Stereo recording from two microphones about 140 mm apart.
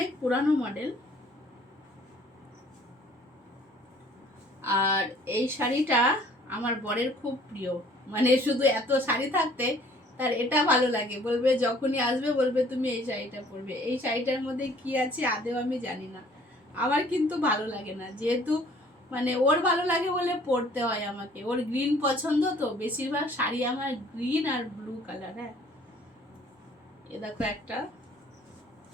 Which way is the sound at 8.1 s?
15° right (ahead or behind).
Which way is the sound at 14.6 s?
10° right (ahead or behind).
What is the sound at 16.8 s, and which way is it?
A woman's voice, 10° right (ahead or behind).